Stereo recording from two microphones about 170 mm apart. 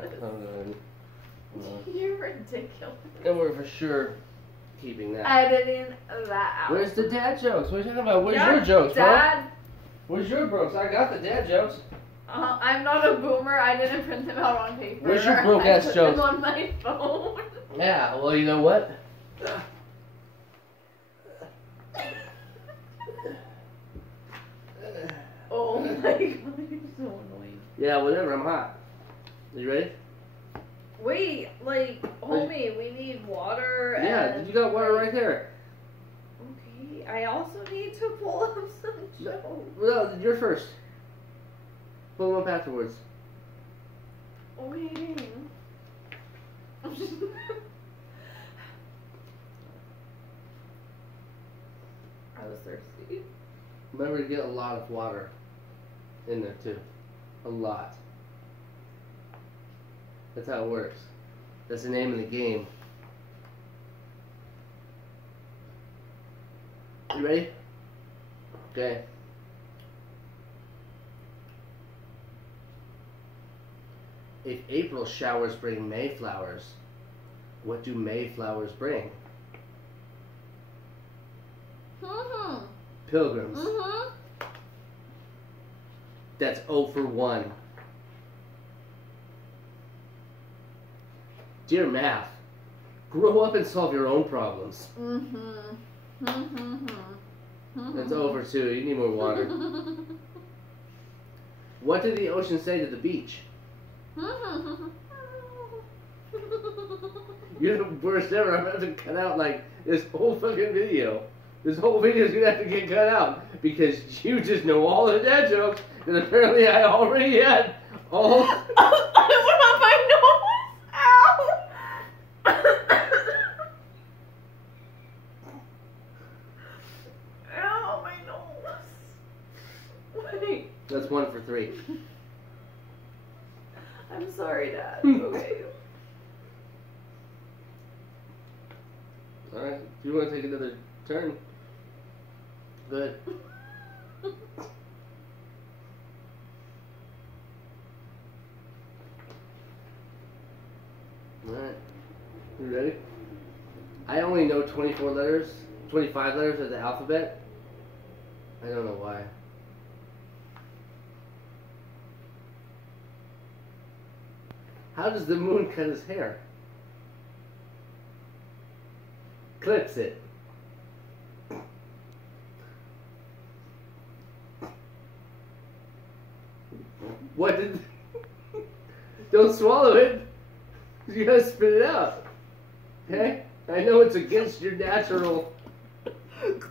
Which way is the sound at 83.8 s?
10° left (ahead or behind).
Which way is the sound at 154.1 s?
20° right (ahead or behind).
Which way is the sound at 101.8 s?
20° right (ahead or behind).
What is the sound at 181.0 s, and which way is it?
Speech, 20° right (ahead or behind).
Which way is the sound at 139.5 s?
20° right (ahead or behind).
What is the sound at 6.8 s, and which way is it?
Speech, 20° right (ahead or behind).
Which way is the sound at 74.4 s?
20° right (ahead or behind).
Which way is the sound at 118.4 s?
5° left (ahead or behind).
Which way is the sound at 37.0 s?
15° left (ahead or behind).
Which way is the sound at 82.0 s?
10° left (ahead or behind).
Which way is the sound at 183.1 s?
15° right (ahead or behind).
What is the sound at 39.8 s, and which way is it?
Speech, 20° right (ahead or behind).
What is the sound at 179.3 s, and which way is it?
Speech, 15° right (ahead or behind).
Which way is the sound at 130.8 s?
20° right (ahead or behind).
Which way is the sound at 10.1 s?
40° left (ahead or behind).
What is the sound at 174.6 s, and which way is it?
Dog, 20° right (ahead or behind).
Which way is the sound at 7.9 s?
35° right (ahead or behind).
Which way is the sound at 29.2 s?
20° right (ahead or behind).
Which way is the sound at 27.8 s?
15° right (ahead or behind).